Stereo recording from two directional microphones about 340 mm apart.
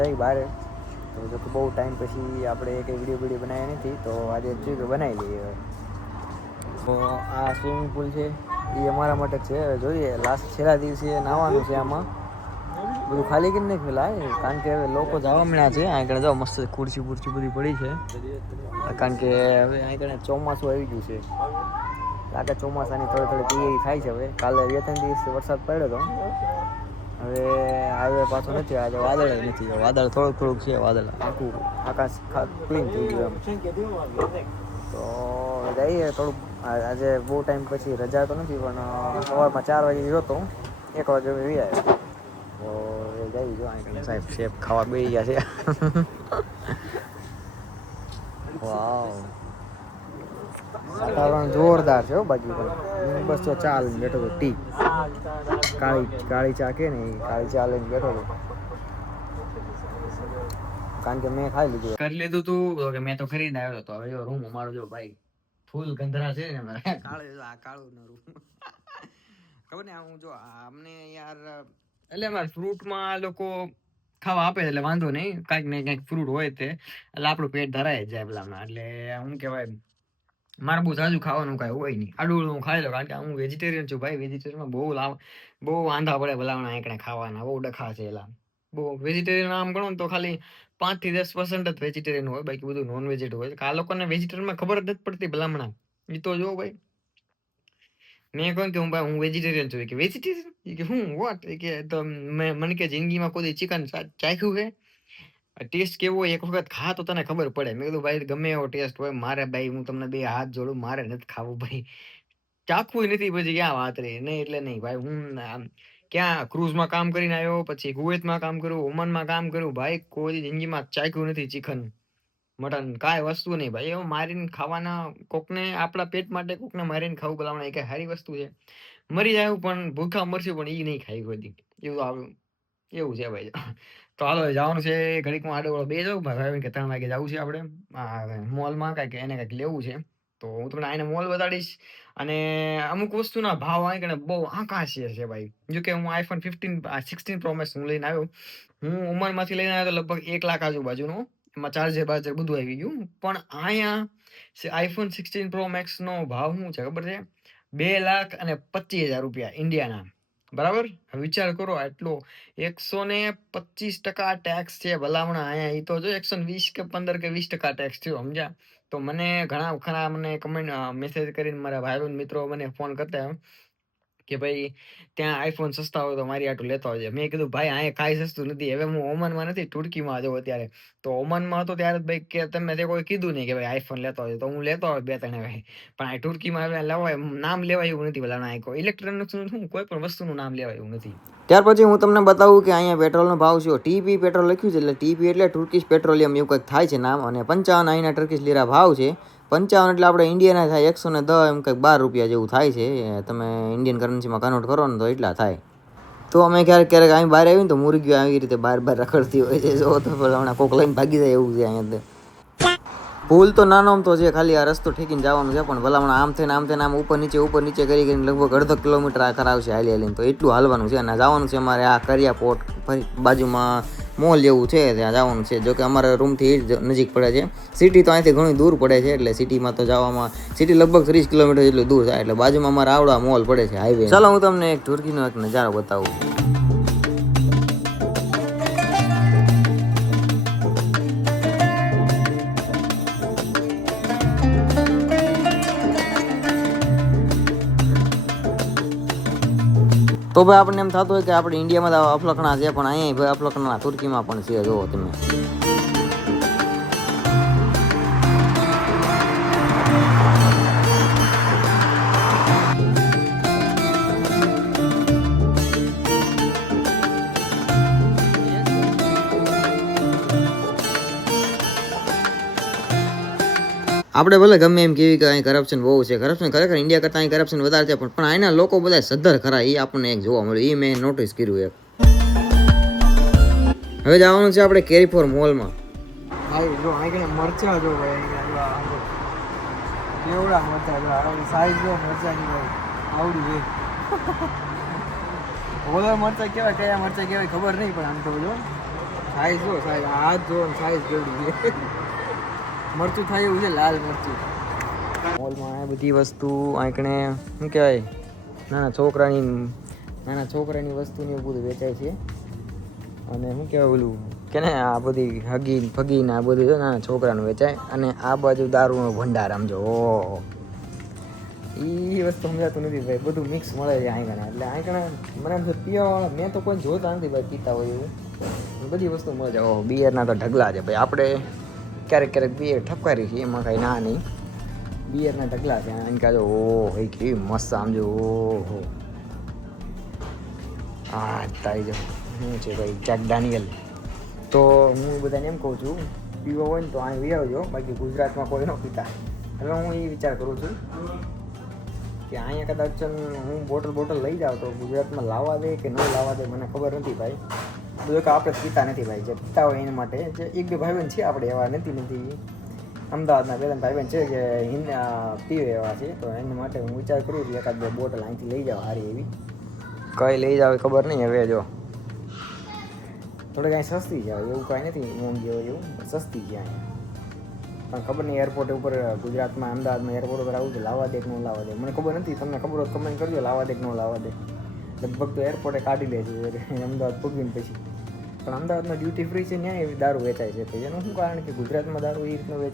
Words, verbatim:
બહાર તો જો કે બહુ ટાઈમ પછી આપણે કંઈ વિડીયો વિડીયો બનાવ્યા નથી, તો આજે ટ્રીપ બનાવી લઈએ. તો આ સ્વિમિંગ પુલ છે એ અમારા માટે છે. હવે જોઈએ લાસ્ટ છેલ્લા દિવસે નાહવાનું છે. આમાં બધું ખાલી કરીને નહીં પેલા, કારણ કે હવે લોકો જવા મળ્યા છે. આગળ જાઓ મસ્ત ખુરશી ખુરશી બધી પડી છે, કારણ કે હવે આગળ ચોમાસું આવી ગયું છે. લાગે ચોમાસાની થોડી થોડી તૈયારી થાય છે. હવે કાલે બે ત્રણ દિવસ વરસાદ પડ્યો હતો, હવે આવે પાછો નથી. આજે વાદળ નથી, વાદળ થોડુંક થોડુંક છે. વાદળ આખું આકાશ ક્લીન થઈ ગયું એમ. તો જઈએ થોડુંક. આજે બહુ ટાઈમ પછી રજા તો નથી, પણ સવારમાં ચાર વાગે ગયો હતો, એક વાગે વી આવ્યો. તો એ જઈ જો અહીં સાહેબ શેફ ખાવા બેસી ગયા છે. વાવ, વાતાવરણ જોરદાર છે બાજુ પણ. બસ તો ચા લઈને બેઠો હતો, ટી કાળી કાળી ચા કે ને કાળી ચા લઈને બેઠો હતો, કારણ કે મેં ખાઈ લીધું કરી લીધું તું કે મેં તો ખરીને આવ્યો હતો. હવે રૂમ અમારો જો ભાઈ ફૂલ ગંધરા છે ને, કાળું આ કાળું નો રૂમ ખબર ને. હું જો અમને યાર એટલે અમારે ફ્રૂટમાં આ લોકો ખાવા આપે એટલે વાંધો નહીં, કાંઈક ને કાંઈક ફ્રૂટ હોય તે એટલે આપણું પેટ ધરાય જાય પેલામાં. એટલે શું કહેવાય, મારે બહુ સાજુ ખાવાનું કાંઈ હોય નહીં. આડું હું ખાઈ લઉં, કારણ કે હું વેજીટેરિયન છું ભાઈ. વેજીટેરિયનમાં બહુ લાવ બહુ વાંધા પડે ભલાવણા એકને ખાવાના, બહુ ડખા છે એલા. બહુ વેજીટેરિયન આમ ગણો તો ખાલી પાંચ થી દસ પર્સન્ટ જ વેજીટેરિયન હોય, બાકી બધું નોન વેજીટ હોય. આ લોકોને વેજીટેરિયનમાં ખબર જ નથી પડતી ભલામણા. એ તો જો ભાઈ મેં કહ્યું કે હું ભાઈ હું વેજીટેરિયન છું, કે વેજીટેરિયન કે હું વોટ કે તો મેં મને કે જિંદગીમાં કોઈ ચિકન ચાખ્યું છે, ટેસ્ટ કેવો હોય એક વખત ખા તો તને ખબર પડે. મેં કીધું ભાઈ ગમે એવો ટેસ્ટ હોય મારે ભાઈ, હું તમને બે હાથ જોડું, મારે નથી ખાવું ભાઈ, ચાખવું નથી. પછી ક્યાં વાત રહી નહીં, એટલે નહીં ભાઈ. હું આમ ક્યાં ક્રૂઝમાં કામ કરીને આવ્યો, પછી કુવૈતમાં કામ કર્યું, ઓમાનમાં કામ કર્યું ભાઈ, કોઈ જિંદગીમાં ચાખ્યું નથી ચિકન મટન કાંઈ વસ્તુ નહીં ભાઈ. એવો મારીને ખાવાના કોકને આપણા પેટ માટે કોકને મારીને ખાવું ભલામણ એ કઈ સારી વસ્તુ છે? મરી જાય પણ ભૂખા મરશું પણ એ નહીં ખાઈ કોઈ એવું આવ્યું એવું છે ભાઈ. તો હાલો જવાનું છે ઘડીકમાં આડો બે જાઉં ભાઈ, કે ત્રણ વાગે જવું છે આપણે મોલમાં, કાંઈક એને કાંઈક લેવું છે. તો હું તમને આને મોલ બતાડીશ, અને અમુક વસ્તુના ભાવ આવી કે બહુ આકાશીય છે ભાઈ. જો કે હું iPhone fifteen sixteen pro max હું લઈને આવ્યો, હું ઉંમરમાંથી લઈને આવ્યો તો લગભગ એક લાખ આજુબાજુનો, એમાં ચાર્જર બાર્જર બધું આવી ગયું. પણ અહીંયા આઈફોન સિક્સટીન પ્રો મેક્સનો ભાવ શું છે ખબર છે? બે લાખ અને પચીસ હજાર રૂપિયા ઇન્ડિયાના, બરાબર? વિચાર કરો એટલો એકસો ને પચીસ ટકા ટેક્સ છે ભલામણા અહીંયા. એ તો જો એકસો ને વીસ કે પંદર કે વીસ ટકા ટેક્સ થયો, સમજ્યા? તો મને ઘણા ઘણા મને કમેન્ટ મેસેજ કરીને મારા ભાઈ મિત્રો મને ફોન કરતા કે ભાઈ ત્યાં આઈફોન સસ્તા હોય તો મારી આટલું લેતો આવજે. મેં કીધું ભાઈ અહીંયા કાંઈ સસ્તું નથી. હવે હું ઓમાનમાં નથી, તુર્કીમાં જાઉં અત્યારે. તો ઓમાનમાં હતો ત્યારે ભાઈ કે તમે તે કોઈ કીધું નહીં કે ભાઈ આઈફોન લેતો આવજો, તો હું લેતો આવે બે ત્રણ ભાઈ. પણ આ તુર્કીમાં હવે લેવાય નામ લેવાય એવું નથી ભલા. આઈકો ઇલેક્ટ્રોનિક્સનું શું કોઈ પણ વસ્તુનું નામ લેવાય એવું નથી. ત્યાર પછી હું તમને બતાવું કે અહીંયા પેટ્રોલનો ભાવ છે. ટીપી પેટ્રોલ લખ્યું છે, એટલે ટીપી એટલે ટર્કીશ પેટ્રોલિયમ એવું કંઈક થાય છે નામ. અને પંચાવન અહીંના ટર્કીશ લીરા ભાવ છે. પંચાવન એટલે આપણે ઇન્ડિયાના થાય એકસો ને દસ એમ કંઈક બાર રૂપિયા જેવું થાય છે. તમે ઇન્ડિયન કરન્સીમાં કન્વર્ટ કરો ને તો એટલા થાય. તો અમે ક્યારેક ક્યારેક અહીં બહાર આવીને તો મુરગીઓ આવી રીતે બાર બાર રખડતી હોય છે. જો તો હમણાં કોક લઈને ભાગી જાય એવું છે અહીંયા. ભૂલ તો નાનો આમ તો છે, ખાલી આ રસ્તો ઠેકીને જવાનું છે, પણ ભલામણ આમ થઈને આમ થઈને આમ ઉપર નીચે ઉપર નીચે કરી કરીને લગભગ અડધો કિલોમીટર આખર આવશે હાલી હાલીને. તો એટલું હાલવાનું છે અને જવાનું છે અમારે આ કરિયાપોર્ટ બાજુમાં મોલ જેવું છે, ત્યાં જવાનું છે. જોકે અમારા રૂમથી નજીક પડે છે, સિટી તો અહીંથી ઘણી દૂર પડે છે, એટલે સિટીમાં તો જવામાં સિટી લગભગ ત્રીસ કિલોમીટર જેટલું દૂર થાય, એટલે બાજુમાં અમારા આવડા મોલ પડે છે હાઈવે. ચાલો હું તમને એક તુર્કીનો એક નજારો બતાવું. તો ભાઈ આપણને એમ થતું હોય કે આપણે ઇન્ડિયામાં તો અફલખણા છે, પણ અહીંયા ભાઈ અફલખણા તુર્કીમાં પણ છે. જુઓ તમે, આપણે ભલે ગમે એમ કેવી કે અહીં કરપ્શન બહુ છે, કરપ્શન ખરેખર ઇન્ડિયા કરતાં અહીં કરપ્શન વધારે છે, પણ અહીંના લોકો બધા સદ્ધર ખરા, એ આપણને એક જોવા મળ્યું, એ મેં નોટિસ કર્યું એક. હવે જવાનું છે આપણે કેરીફોર મોલમાં. ભાઈ જો અહીં મરચા જો ભાઈ કેવડા મરચા જો સાઈઝ જો મરચાની ભાઈ આવડી છે. ઓલા મરચા કેવાય, કયા મરચા કેવાય ખબર નહીં, પણ આમ તો જો સાઈઝ જો સાઈઝ હાથ જો સાઈઝ કેવડી છે. મરચું થાય એવું છે, લાલ મરચું. મોલમાં આ બધી વસ્તુ આંકણે શું કહેવાય નાના છોકરાની નાના છોકરાની વસ્તુની બધું વેચાય છે. અને શું કહેવાય ઓલું કે ને આ બધી હગી ફગીને આ બધું છે નાના છોકરાનું વેચાય. અને આ બાજુ દારૂનો ભંડાર આમ જો ઓહો, એ વસ્તુ સમજાતું નથી ભાઈ, બધું મિક્સ મળે છે આંકણે. એટલે આંકણે મને એમ પીવાવાળા મેં તો કોઈ જોતા નથી ભાઈ પીતા હોય એવું, બધી વસ્તુ મળે છે. ઓહો, બિયરના તો ઢગલા છે ભાઈ. આપણે ક્યારેક ક્યારેક બિયર ઠપકારી છે, એમાં કાંઈ ના નહીં, બિયરના ઢગલા છે. એને કાજો ઓહ એ કેવી મસ્ત આમ જો ઓહો, હા તારી જો શું છે ભાઈ જેક ડેનિયલ. તો હું બધાને એમ કહું છું પીવો હોય ને તો અહીં લઈ આવજો, બાકી ગુજરાતમાં કોઈ ન પીતા. એટલે હું એ વિચાર કરું છું કે અહીંયા કદાચ હું બોટલ બોટલ લઈ જાઉં તો ગુજરાતમાં લાવવા દે કે ન લાવવા દે મને ખબર નથી ભાઈ. જો કે આપણે પીતા નથી ભાઈ, જે પીતા હોય એના માટે જે એક બે ભાઈ બહેન છે આપણે એવા નથી નથી અમદાવાદના બે ત્રણ ભાઈ બહેન છે જે હિન્દ પીવે એવા છે, તો એના માટે હું વિચાર કરું છું એકાદ બે બોટલ અહીંથી લઈ જાવ સારી એવી. કઈ લઈ જાવ ખબર નહીં હવે, જો થોડી કાંઈ સસ્તી જાય એવું કાંઈ નથી મોંઘી હોય એવું, સસ્તી છે અહીંયા. પણ ખબર નહીં એરપોર્ટ ઉપર ગુજરાતમાં અમદાવાદમાં એરપોર્ટ ઉપર આવું છે લાવવા દે કે ન લાવવા દે મને ખબર નથી. તમને ખબર હોય કમેન્ટ કરજો લાવવા દે કે ન લાવવા દે. લગભગ તો એરપોર્ટે કાઢી લે છે અમદાવાદ પૂગીને પછી. પણ અમદાવાદમાં ડ્યુટી ફ્રી છે, ત્યાં એવી દારૂ વેચાય છે. તો એનું શું કારણ કે ગુજરાતમાં દારૂ એ રીતનું વેચાય.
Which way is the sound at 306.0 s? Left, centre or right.
Left.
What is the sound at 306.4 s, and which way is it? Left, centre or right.
Speech, centre.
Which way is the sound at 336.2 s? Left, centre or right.
Left.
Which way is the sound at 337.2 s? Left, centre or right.
Centre.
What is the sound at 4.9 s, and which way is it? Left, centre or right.
Speech, centre.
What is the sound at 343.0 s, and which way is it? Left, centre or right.
Speech, centre.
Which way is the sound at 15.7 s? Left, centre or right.
Centre.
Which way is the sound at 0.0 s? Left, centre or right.
Centre.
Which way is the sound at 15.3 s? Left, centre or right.
Left.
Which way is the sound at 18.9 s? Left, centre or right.
Centre.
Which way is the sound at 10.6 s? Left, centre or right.
Centre.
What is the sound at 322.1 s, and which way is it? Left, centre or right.
Speech, centre.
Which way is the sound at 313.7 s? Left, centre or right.
Left.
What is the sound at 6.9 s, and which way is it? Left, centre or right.
Speech, left.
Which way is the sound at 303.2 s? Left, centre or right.
Centre.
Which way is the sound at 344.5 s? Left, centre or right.
Left.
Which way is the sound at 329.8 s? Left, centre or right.
Centre.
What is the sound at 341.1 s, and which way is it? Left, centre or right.
Speech, centre.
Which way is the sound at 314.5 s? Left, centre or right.
Centre.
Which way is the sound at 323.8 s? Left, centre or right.
Centre.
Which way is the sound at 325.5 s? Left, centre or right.
Centre.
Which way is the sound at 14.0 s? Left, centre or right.
Centre.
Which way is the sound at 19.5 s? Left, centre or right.
Left.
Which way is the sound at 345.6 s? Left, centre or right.
Centre.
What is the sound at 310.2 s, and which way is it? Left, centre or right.
Speech, centre.